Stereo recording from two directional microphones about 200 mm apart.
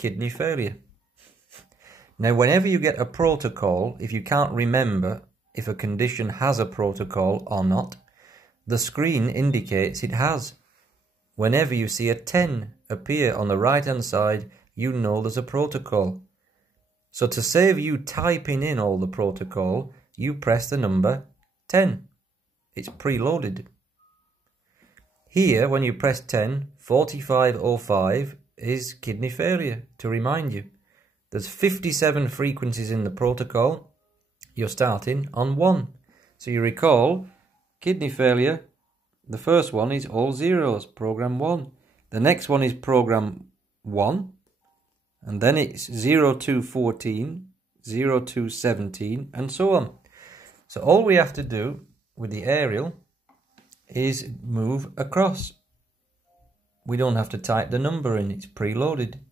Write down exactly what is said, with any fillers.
kidney failure. Now, whenever you get a protocol, if you can't remember if a condition has a protocol or not, the screen indicates it has. Whenever you see a ten appear on the right-hand side, you know there's a protocol. So to save you typing in all the protocol, you press the number ten. It's preloaded. Here, when you press ten, forty-five oh five is kidney failure, to remind you. There's fifty-seven frequencies in the protocol. You're starting on one. So you recall, kidney failure, the first one is all zeros, program one. The next one is program one. And then it's zero two fourteen, zero two seventeen, and so on. So all we have to do with the aerial is move across. We don't have to type the number in, it's preloaded.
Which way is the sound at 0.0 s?
15° right (ahead or behind).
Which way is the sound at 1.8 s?
15° right (ahead or behind).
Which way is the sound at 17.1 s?
15° right (ahead or behind).